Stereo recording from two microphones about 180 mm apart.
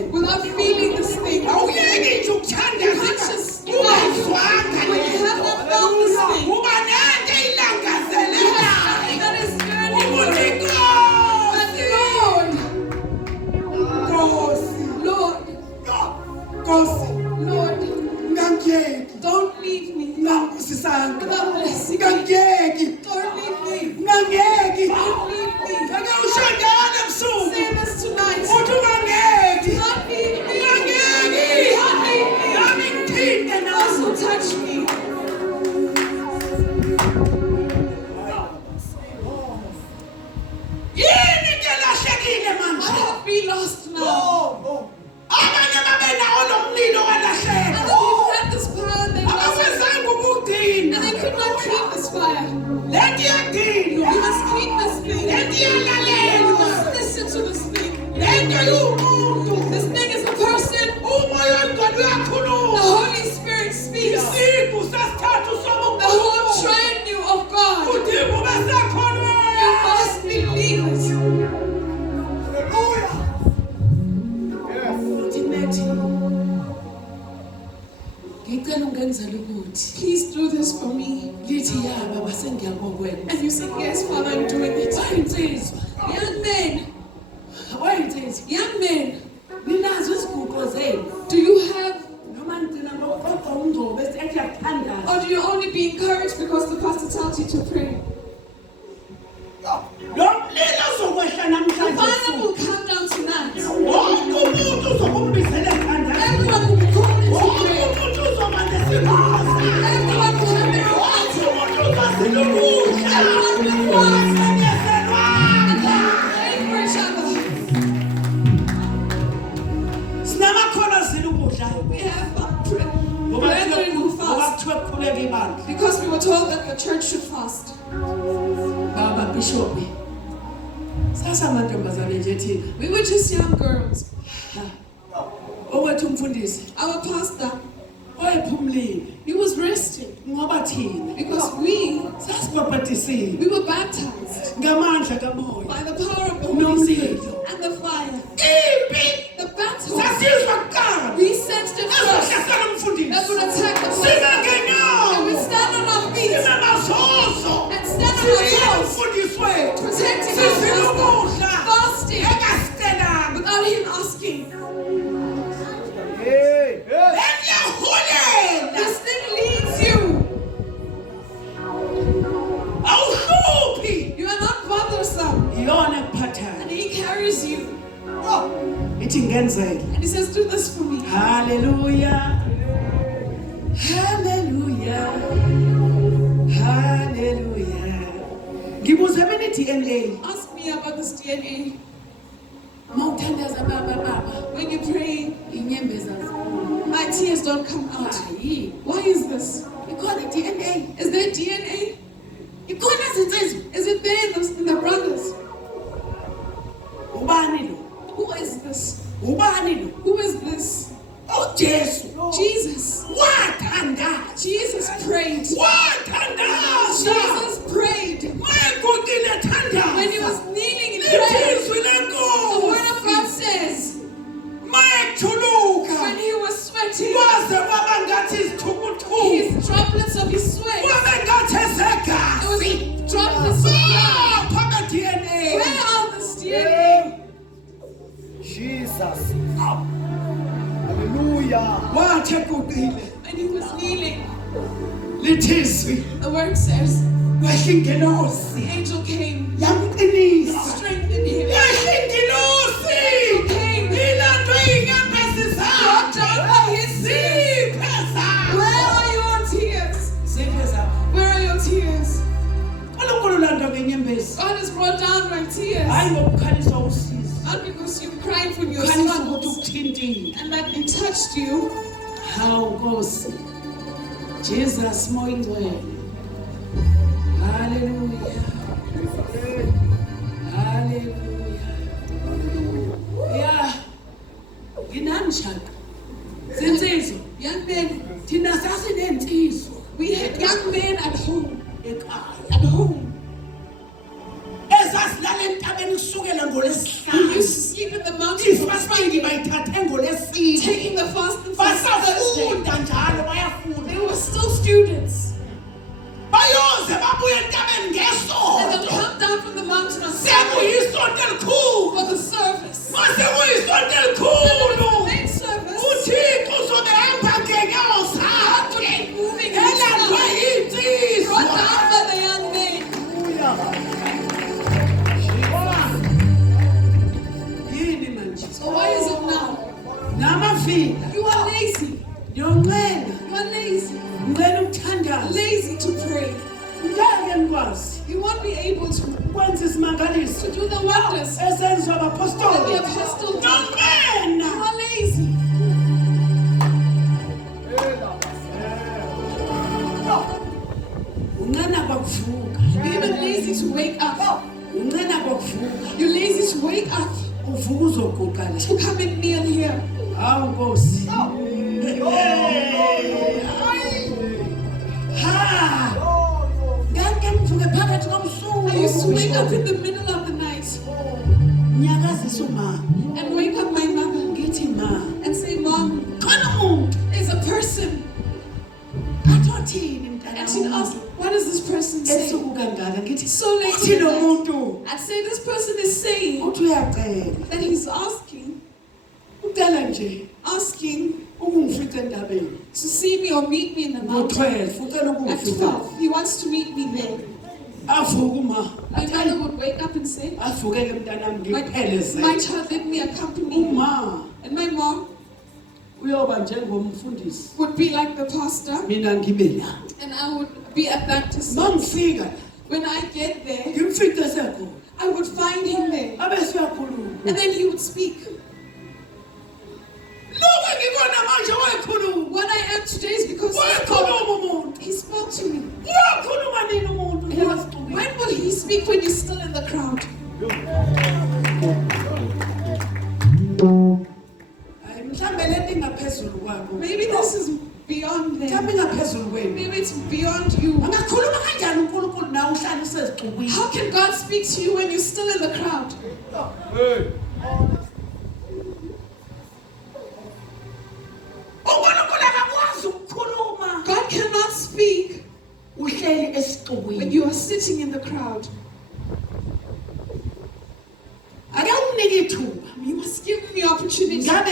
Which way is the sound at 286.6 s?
60° left (ahead or behind).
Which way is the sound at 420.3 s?
55° left (ahead or behind).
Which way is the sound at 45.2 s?
50° left (ahead or behind).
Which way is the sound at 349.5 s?
50° left (ahead or behind).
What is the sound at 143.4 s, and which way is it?
Speech, 50° left (ahead or behind).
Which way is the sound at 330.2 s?
55° left (ahead or behind).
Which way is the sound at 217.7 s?
55° left (ahead or behind).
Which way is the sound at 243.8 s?
60° left (ahead or behind).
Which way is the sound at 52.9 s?
60° left (ahead or behind).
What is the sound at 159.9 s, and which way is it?
Music, 55° left (ahead or behind).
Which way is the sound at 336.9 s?
55° left (ahead or behind).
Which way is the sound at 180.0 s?
50° left (ahead or behind).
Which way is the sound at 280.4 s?
60° left (ahead or behind).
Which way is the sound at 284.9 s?
60° left (ahead or behind).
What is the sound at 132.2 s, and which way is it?
A woman's voice, 50° left (ahead or behind).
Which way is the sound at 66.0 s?
60° left (ahead or behind).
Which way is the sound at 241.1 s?
60° left (ahead or behind).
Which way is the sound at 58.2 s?
65° left (ahead or behind).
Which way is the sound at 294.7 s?
45° left (ahead or behind).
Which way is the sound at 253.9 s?
65° left (ahead or behind).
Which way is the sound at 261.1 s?
60° left (ahead or behind).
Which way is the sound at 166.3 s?
60° left (ahead or behind).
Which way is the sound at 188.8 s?
55° left (ahead or behind).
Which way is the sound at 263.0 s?
60° left (ahead or behind).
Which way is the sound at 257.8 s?
60° left (ahead or behind).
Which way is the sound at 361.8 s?
50° left (ahead or behind).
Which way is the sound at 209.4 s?
55° left (ahead or behind).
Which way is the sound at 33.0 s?
60° left (ahead or behind).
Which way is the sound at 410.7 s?
55° left (ahead or behind).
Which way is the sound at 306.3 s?
45° left (ahead or behind).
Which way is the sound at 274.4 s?
60° left (ahead or behind).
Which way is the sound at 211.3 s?
55° left (ahead or behind).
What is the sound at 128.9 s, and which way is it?
A woman's voice, 50° left (ahead or behind).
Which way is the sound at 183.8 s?
55° left (ahead or behind).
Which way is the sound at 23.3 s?
55° left (ahead or behind).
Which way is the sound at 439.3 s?
55° left (ahead or behind).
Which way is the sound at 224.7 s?
55° left (ahead or behind).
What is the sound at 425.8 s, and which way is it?
A woman's voice, 55° left (ahead or behind).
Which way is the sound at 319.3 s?
55° left (ahead or behind).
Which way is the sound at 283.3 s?
60° left (ahead or behind).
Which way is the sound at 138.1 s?
50° left (ahead or behind).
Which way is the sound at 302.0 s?
45° left (ahead or behind).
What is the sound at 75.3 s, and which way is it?
Music, 60° left (ahead or behind).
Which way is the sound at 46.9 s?
50° left (ahead or behind).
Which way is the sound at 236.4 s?
55° left (ahead or behind).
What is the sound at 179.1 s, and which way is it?
Music, 50° left (ahead or behind).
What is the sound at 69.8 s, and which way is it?
Music, 60° left (ahead or behind).